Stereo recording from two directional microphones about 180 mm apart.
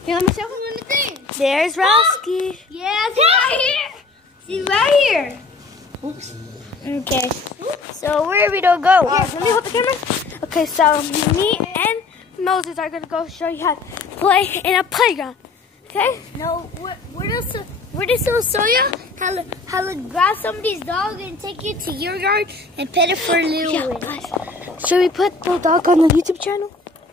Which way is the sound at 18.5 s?
50° right (ahead or behind).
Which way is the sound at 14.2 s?
10° left (ahead or behind).